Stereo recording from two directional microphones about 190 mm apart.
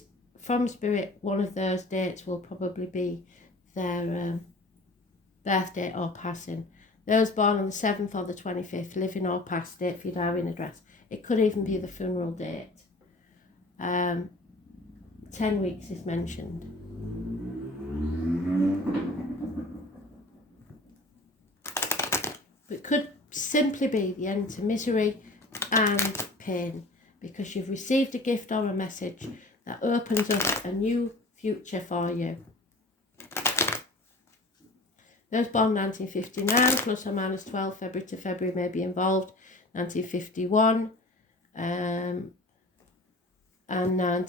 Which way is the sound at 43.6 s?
40° left (ahead or behind).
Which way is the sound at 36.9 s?
40° left (ahead or behind).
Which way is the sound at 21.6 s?
15° left (ahead or behind).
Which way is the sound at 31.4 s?
40° left (ahead or behind).